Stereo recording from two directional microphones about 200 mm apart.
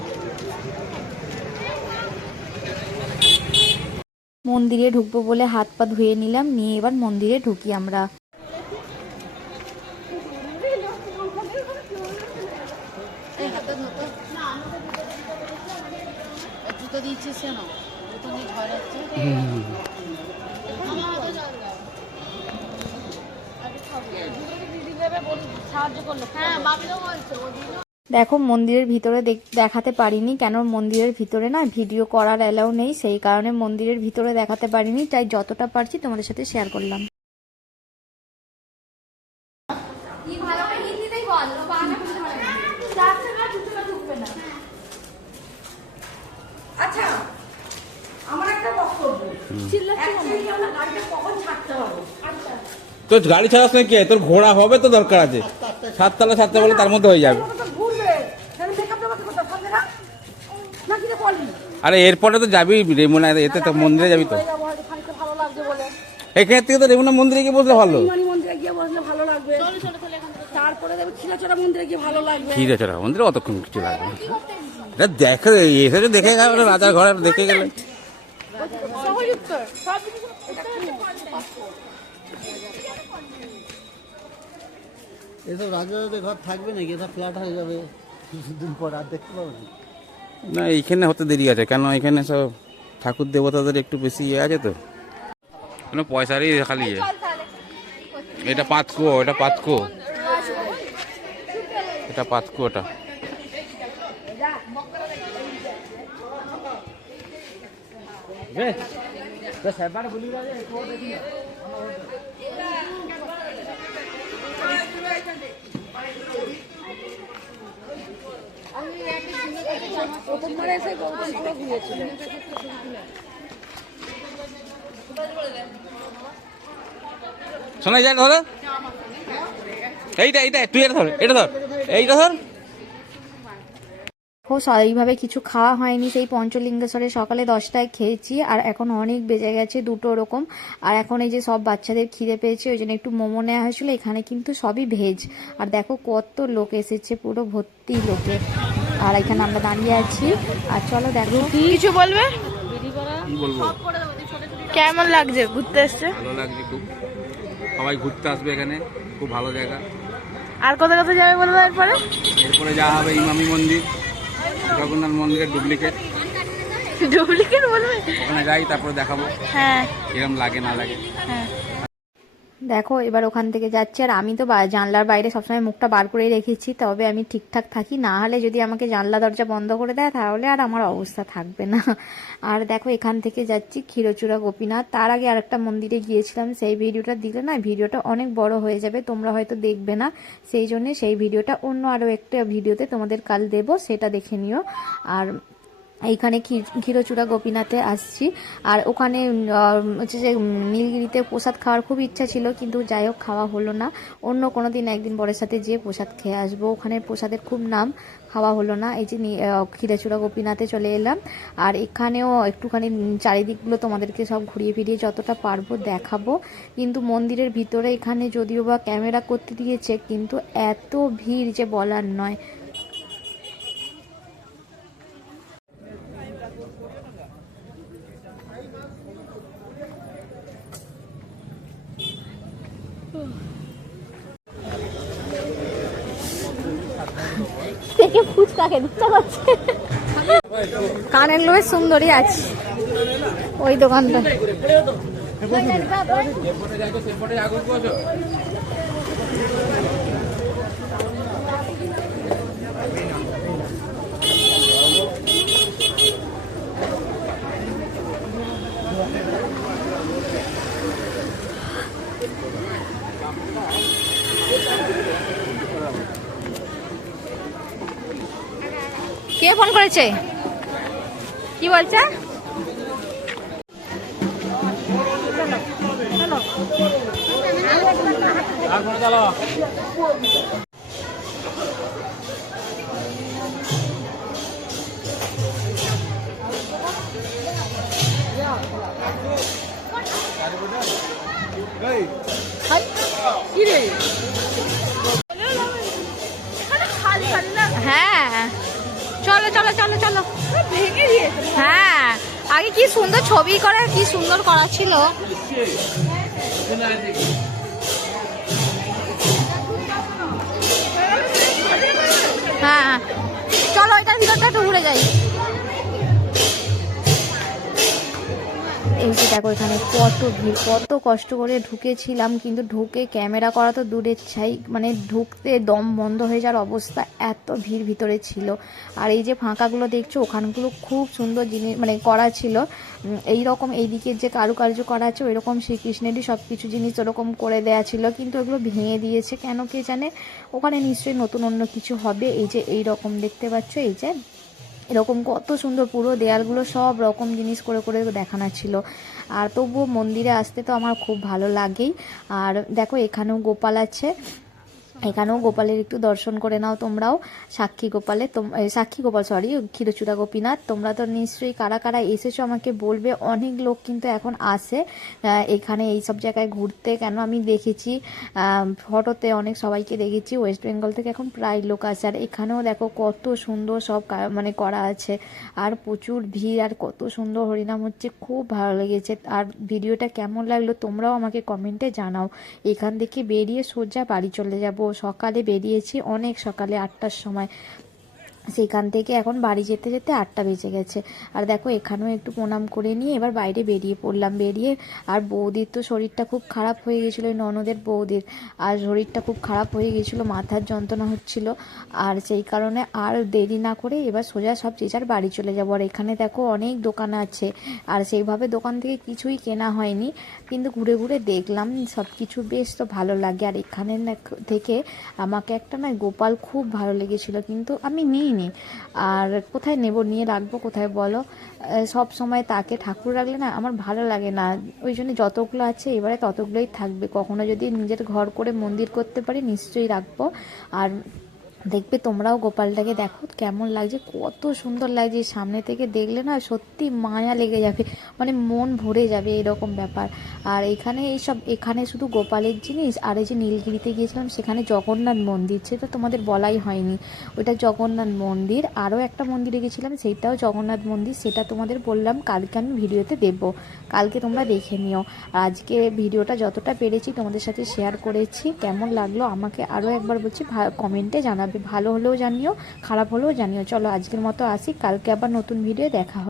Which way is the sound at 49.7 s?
55° left (ahead or behind).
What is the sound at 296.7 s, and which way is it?
Music, 20° right (ahead or behind).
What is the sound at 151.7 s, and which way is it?
A woman's voice, centre (ahead or behind).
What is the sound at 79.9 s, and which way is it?
Speech, 10° right (ahead or behind).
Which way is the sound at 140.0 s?
15° left (ahead or behind).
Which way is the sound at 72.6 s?
5° left (ahead or behind).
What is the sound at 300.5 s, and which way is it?
Music, 35° left (ahead or behind).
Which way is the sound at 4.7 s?
20° left (ahead or behind).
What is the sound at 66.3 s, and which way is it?
A man's voice, 10° left (ahead or behind).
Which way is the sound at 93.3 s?
15° left (ahead or behind).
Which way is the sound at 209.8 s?
15° left (ahead or behind).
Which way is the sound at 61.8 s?
Centre (ahead or behind).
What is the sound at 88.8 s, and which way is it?
Speech, 10° left (ahead or behind).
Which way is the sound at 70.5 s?
35° left (ahead or behind).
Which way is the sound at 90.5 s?
10° left (ahead or behind).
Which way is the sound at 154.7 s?
Centre (ahead or behind).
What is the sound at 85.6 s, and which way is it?
A man's voice, 45° left (ahead or behind).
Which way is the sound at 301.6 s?
5° right (ahead or behind).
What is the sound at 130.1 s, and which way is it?
A man's voice, 10° right (ahead or behind).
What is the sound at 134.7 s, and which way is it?
A woman's voice, 20° left (ahead or behind).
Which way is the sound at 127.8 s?
20° right (ahead or behind).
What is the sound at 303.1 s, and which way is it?
Speech, centre (ahead or behind).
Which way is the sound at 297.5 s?
Centre (ahead or behind).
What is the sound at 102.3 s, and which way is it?
Speech, 15° right (ahead or behind).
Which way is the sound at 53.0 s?
30° left (ahead or behind).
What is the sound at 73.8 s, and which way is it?
Speech, 20° left (ahead or behind).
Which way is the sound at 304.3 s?
30° right (ahead or behind).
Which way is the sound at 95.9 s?
10° right (ahead or behind).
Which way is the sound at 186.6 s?
15° left (ahead or behind).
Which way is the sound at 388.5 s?
20° left (ahead or behind).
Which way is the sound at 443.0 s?
15° left (ahead or behind).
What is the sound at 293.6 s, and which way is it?
Music, 60° right (ahead or behind).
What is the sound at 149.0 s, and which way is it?
Speech, 15° left (ahead or behind).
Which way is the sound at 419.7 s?
15° left (ahead or behind).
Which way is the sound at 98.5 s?
20° right (ahead or behind).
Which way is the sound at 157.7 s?
10° right (ahead or behind).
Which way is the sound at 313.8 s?
15° right (ahead or behind).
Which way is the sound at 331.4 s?
15° left (ahead or behind).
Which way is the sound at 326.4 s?
15° left (ahead or behind).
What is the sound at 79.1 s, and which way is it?
Chatter, 35° left (ahead or behind).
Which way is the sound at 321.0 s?
15° left (ahead or behind).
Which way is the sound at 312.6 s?
Centre (ahead or behind).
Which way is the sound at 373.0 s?
15° left (ahead or behind).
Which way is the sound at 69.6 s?
35° left (ahead or behind).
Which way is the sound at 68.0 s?
55° left (ahead or behind).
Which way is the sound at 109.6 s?
30° left (ahead or behind).